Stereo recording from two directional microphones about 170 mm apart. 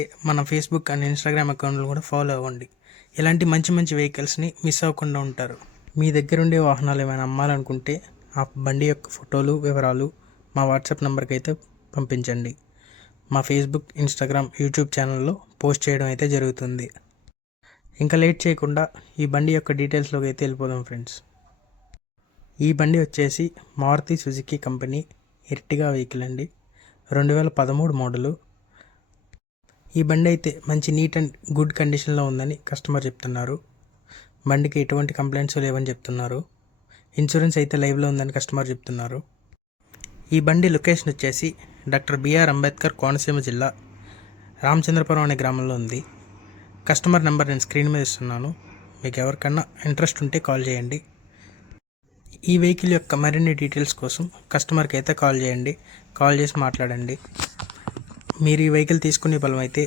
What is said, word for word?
మన Facebook and Instagram అకౌంట్లు కూడా ఫాలో అవ్వండి. ఇలాంటి మంచి మంచి వెహికల్స్ని మిస్ అవ్వకుండా ఉంటారు. మీ దగ్గర ఉండే వాహనాలు ఏమైనా అమ్మాలనుకుంటే ఆ బండి యొక్క ఫోటోలు వివరాలు మా వాట్సాప్ నెంబర్కి అయితే పంపించండి. మా ఫేస్బుక్, ఇన్స్టాగ్రామ్, యూట్యూబ్ ఛానల్లో పోస్ట్ చేయడం అయితే జరుగుతుంది. ఇంకా లేట్ చేయకుండా ఈ బండి యొక్క డీటెయిల్స్లోకి అయితే వెళ్ళిపోదాం ఫ్రెండ్స్. ఈ బండి వచ్చేసి Maruti Suzuki company Ertiga vehicle అండి. రెండు వేల పదమూడు మోడలు. ఈ బండి అయితే మంచి నీట్ అండ్ గుడ్ కండిషన్లో ఉందని కస్టమర్ చెప్తున్నారు. బండికి ఎటువంటి కంప్లైంట్స్ లేవని చెప్తున్నారు. ఇన్సూరెన్స్ అయితే లైవ్లో ఉందని కస్టమర్ చెప్తున్నారు. ఈ బండి లొకేషన్ వచ్చేసి డాక్టర్ బిఆర్ అంబేద్కర్, కోనసీమ జిల్లా, రామచంద్రపురం అనే గ్రామంలో ఉంది. కస్టమర్ నెంబర్ నేను స్క్రీన్ మీద ఇస్తున్నాను. మీకు ఎవరికన్నా ఇంట్రెస్ట్ ఉంటే కాల్ చేయండి. ఈ వెహికల్ యొక్క మరిన్ని డీటెయిల్స్ కోసం కస్టమర్కి అయితే కాల్ చేయండి. కాల్ చేసి మాట్లాడండి. మీరు ఈ వెహికల్ తీసుకునే బలం అయితే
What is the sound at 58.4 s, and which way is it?
Speech, 35° left (ahead or behind).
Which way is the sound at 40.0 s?
40° left (ahead or behind).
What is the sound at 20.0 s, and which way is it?
Speech, 35° left (ahead or behind).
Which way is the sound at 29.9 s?
40° left (ahead or behind).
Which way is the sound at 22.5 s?
45° left (ahead or behind).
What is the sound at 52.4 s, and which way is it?
Speech, 35° left (ahead or behind).